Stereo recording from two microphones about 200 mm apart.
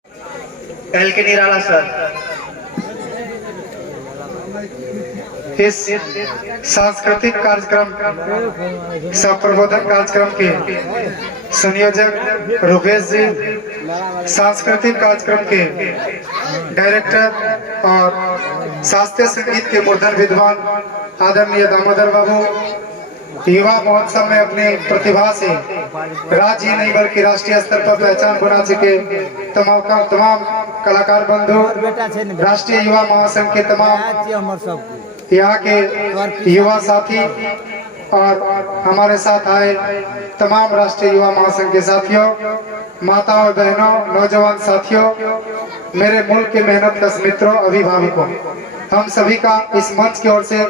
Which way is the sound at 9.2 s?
50° left (ahead or behind).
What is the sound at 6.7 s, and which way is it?
Speech, 50° left (ahead or behind).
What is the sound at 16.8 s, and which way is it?
Speech, 45° left (ahead or behind).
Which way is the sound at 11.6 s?
45° left (ahead or behind).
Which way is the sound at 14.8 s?
55° left (ahead or behind).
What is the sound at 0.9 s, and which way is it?
Speech, 50° left (ahead or behind).